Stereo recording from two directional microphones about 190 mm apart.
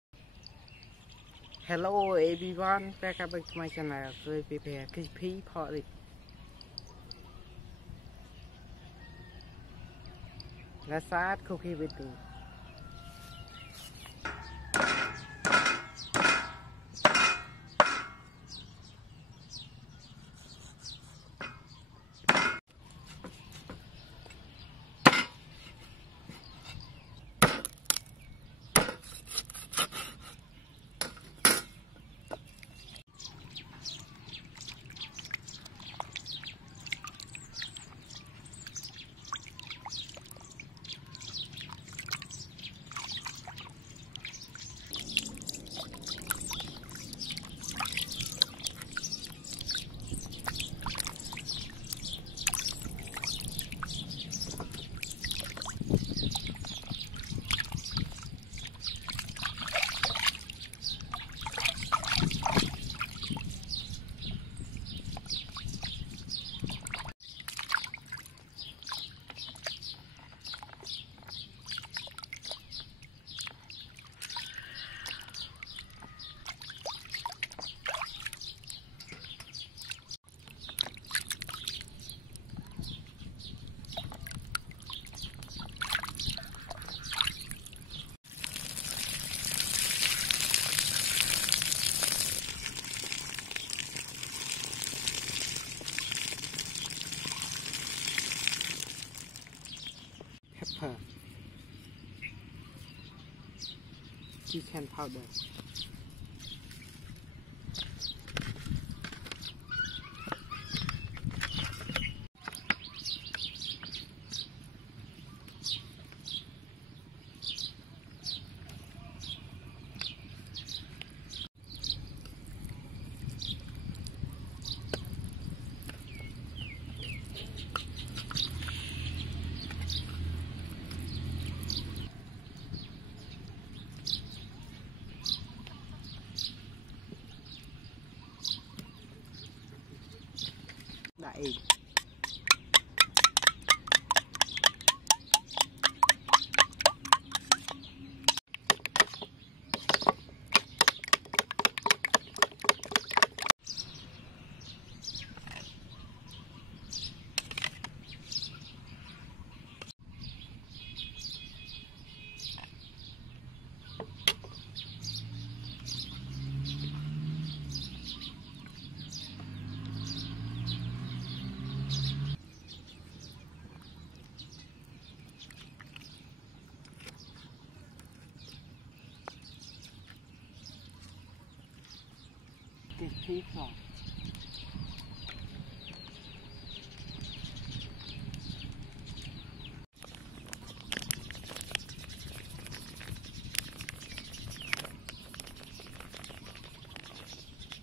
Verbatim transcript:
Hello everyone, welcome back to my channel. Tôi prepare crispy pork. Let's start cooking with me. Pepper, chicken powder, egg. This pizza.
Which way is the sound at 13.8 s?
15° right (ahead or behind).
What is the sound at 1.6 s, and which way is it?
Speech, 5° right (ahead or behind).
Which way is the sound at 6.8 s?
30° left (ahead or behind).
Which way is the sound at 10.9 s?
5° right (ahead or behind).